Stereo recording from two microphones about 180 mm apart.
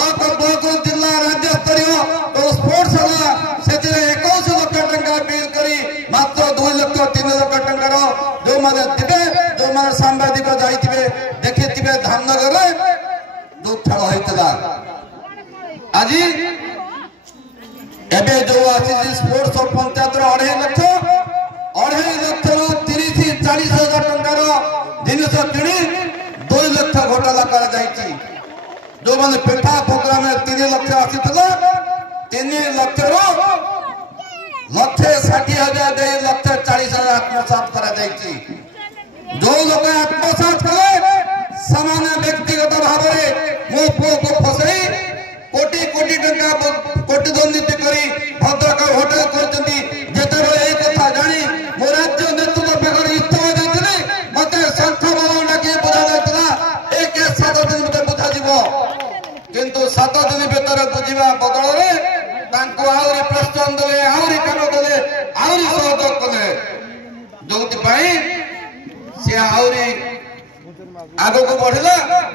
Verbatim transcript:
जिला राज्य स्तरीय स्पोर्ट्स से एकाउश लक्ष टंका बिल करी मात्र दुई लक्ष तीन लक्ष टंकार जो मैंने थे जो मैंने सांबादिक जाइए देखी धामनगर जो खेल होता आज एबे जो आसी स्पोर्ट्स और पंचायत अढ़ाई लक्ष अढ़ाई लक्ष रु तीस चालीस हजार टंकार जिनस किणी दुई लक्ष घोटाला कर जो मैंने पेठा प्रोग्राम तीन लक्ष आसी तीन लक्ष रु लक्षे षाठी हजार दे लक्ष चालीस हजार आत्मसात कर जो लोग आत्मसात कले सामान्य व्यक्तिगत भाव में मो पुओ को फसई कोटी कोटी टंका कोटी दुर्नीति करी भद्रक होटेल करते जितेबाला एक कथा जानी मो राज्य नेतृत्व पाखे इस्तफा देते मत संख बाबा डाक बुझा जाता एक सात दिन मत बुझा किंतु सात दिन भर बुझा बदल आहरी प्रोत्साहन दे आहरी कम कले आहरी सहयोग कले जो सी आहरी आग को बढ़ला।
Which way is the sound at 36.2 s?
50° left (ahead or behind).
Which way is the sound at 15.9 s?
55° left (ahead or behind).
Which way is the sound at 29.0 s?
50° left (ahead or behind).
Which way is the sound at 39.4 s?
50° left (ahead or behind).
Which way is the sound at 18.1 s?
50° left (ahead or behind).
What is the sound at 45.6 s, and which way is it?
Music, 50° left (ahead or behind).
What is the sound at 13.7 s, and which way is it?
Music, 50° left (ahead or behind).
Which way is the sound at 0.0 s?
50° left (ahead or behind).